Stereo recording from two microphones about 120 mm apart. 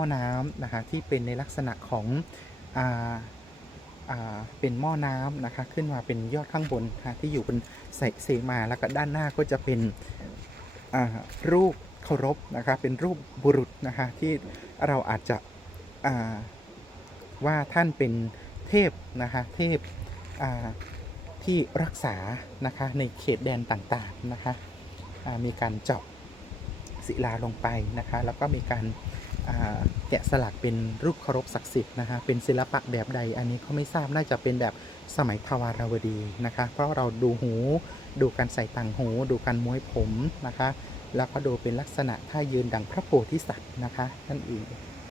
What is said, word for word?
หม้อน้ำนะคะที่เป็นในลักษณะของอ่าอ่าเป็นหม้อน้ำนะคะขึ้นมาเป็นยอดข้างบนนะที่อยู่บนเสมาแล้วก็ด้านหน้าก็จะเป็นอ่ารูปเคารพนะคะเป็นรูปบุรุษนะคะที่เราอาจจะอ่าว่าท่านเป็นเทพนะคะเทพอ่าที่รักษานะคะในเขตแดนต่างๆนะคะมีการเจาะศิลาลงไปนะคะแล้วก็มีการแกะสลักเป็นรูปเคารพศักดิ์สิทธิ์นะคะเป็นศิลปะแบบใดอันนี้เขาไม่ทราบน่าจะเป็นแบบสมัยทวารวดีนะคะเพราะเราดูหูดูการใส่ต่างหูดูการม้วยผมนะคะแล้วก็ดูเป็นลักษณะท่ายืนดังพระโพธิสัตว์นะคะนั่นเอง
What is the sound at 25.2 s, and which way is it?
Speech, 40° left (ahead or behind).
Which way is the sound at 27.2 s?
20° left (ahead or behind).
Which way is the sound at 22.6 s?
30° left (ahead or behind).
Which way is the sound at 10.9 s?
20° left (ahead or behind).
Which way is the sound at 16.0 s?
25° left (ahead or behind).